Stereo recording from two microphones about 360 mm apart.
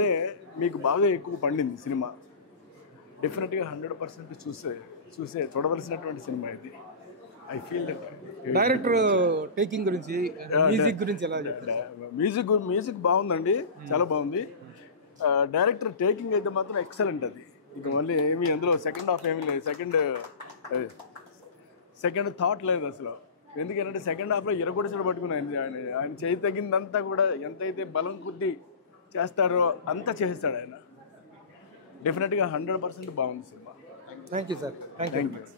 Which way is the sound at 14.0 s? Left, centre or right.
Left.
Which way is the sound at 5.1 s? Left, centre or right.
Left.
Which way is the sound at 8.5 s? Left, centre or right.
Right.